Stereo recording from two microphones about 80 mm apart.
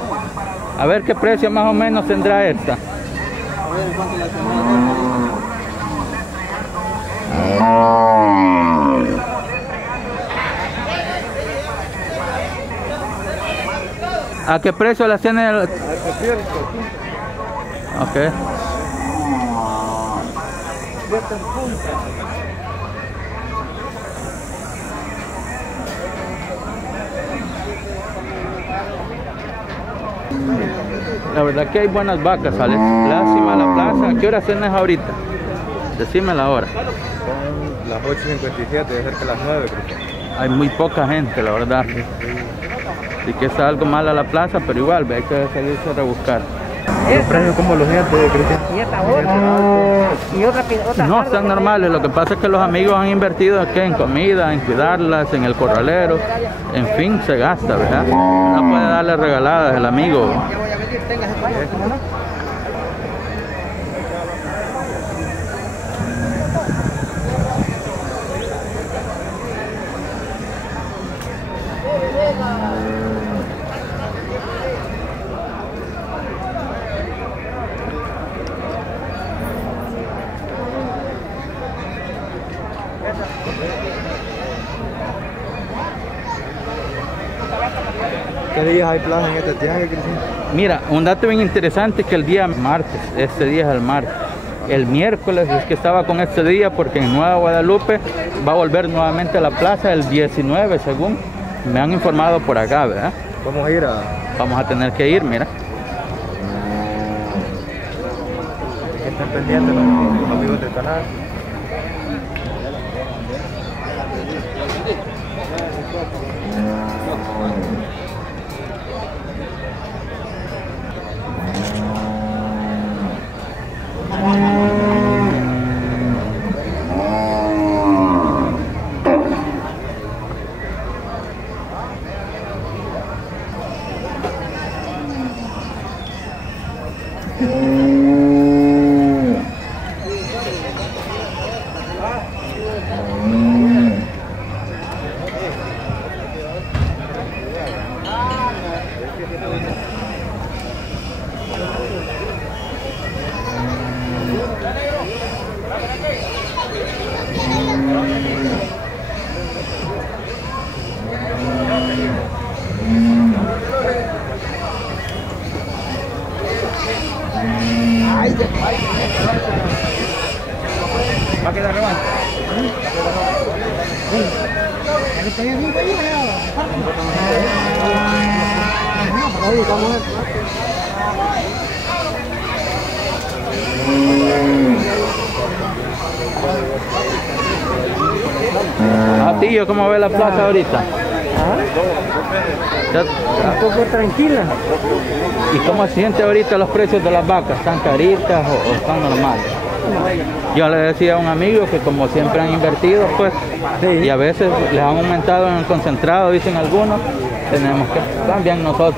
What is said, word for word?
A ver qué precio más o menos tendrá esta. A ver en cuánto la tenemos. ¿A qué precio las tiene el...? Ok. La verdad que hay buenas vacas, ¿sale? Lástima la plaza. ¿A qué hora cenas ahorita? Decime la hora. Son las ocho cincuenta y siete, debe ser que las nueve, creo. Hay muy poca gente, la verdad. Sí que está algo mal a la plaza, pero igual, hay que salirse a rebuscar. ¿Los precios cómo los gente, Cristian? Y esta otra. Y otra, otra no, están normales. Lo que pasa es que los amigos han invertido aquí en comida, en cuidarlas, en el corralero. En fin, se gasta, ¿verdad? No puede darle regaladas el amigo. ¿Qué días hay plaza en este tianguis, Cristian? Mira, un dato bien interesante es que el día martes, este día es el martes. El miércoles es que estaba con este día porque en Nueva Guadalupe va a volver nuevamente a la plaza el diecinueve, según me han informado por acá, ¿verdad? Vamos a ir a... Vamos a tener que ir, mira. Están pendientes los, los amigos del canal. ¿Va a quedar rebaño? Ah, tío, ¿cómo ve la plaza ahorita? Un poco tranquila. ¿Y cómo siente ahorita los precios de las vacas? ¿Están caritas o, o están normales? Yo le decía a un amigo que como siempre han invertido, pues, sí, y a veces les han aumentado en el concentrado, dicen algunos, tenemos que también nosotros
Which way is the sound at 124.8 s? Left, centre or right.
Right.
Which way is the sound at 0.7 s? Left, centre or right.
Centre.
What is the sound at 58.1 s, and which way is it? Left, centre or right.
Speech, centre.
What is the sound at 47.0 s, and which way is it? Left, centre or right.
Speech, left.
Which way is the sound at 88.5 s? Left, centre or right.
Left.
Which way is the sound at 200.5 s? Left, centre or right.
Centre.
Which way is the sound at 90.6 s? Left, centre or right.
Centre.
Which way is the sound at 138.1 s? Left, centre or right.
Right.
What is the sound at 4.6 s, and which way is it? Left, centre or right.
Cattle, right.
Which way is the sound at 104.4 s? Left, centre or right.
Centre.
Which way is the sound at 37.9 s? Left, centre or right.
Left.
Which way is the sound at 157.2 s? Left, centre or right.
Left.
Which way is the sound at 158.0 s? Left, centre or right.
Left.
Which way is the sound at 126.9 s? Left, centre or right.
Right.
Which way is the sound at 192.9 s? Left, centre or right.
Centre.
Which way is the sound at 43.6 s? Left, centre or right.
Centre.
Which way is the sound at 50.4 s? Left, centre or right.
Centre.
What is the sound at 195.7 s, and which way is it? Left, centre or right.
Speech, centre.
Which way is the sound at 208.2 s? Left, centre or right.
Centre.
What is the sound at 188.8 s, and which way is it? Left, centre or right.
Music, centre.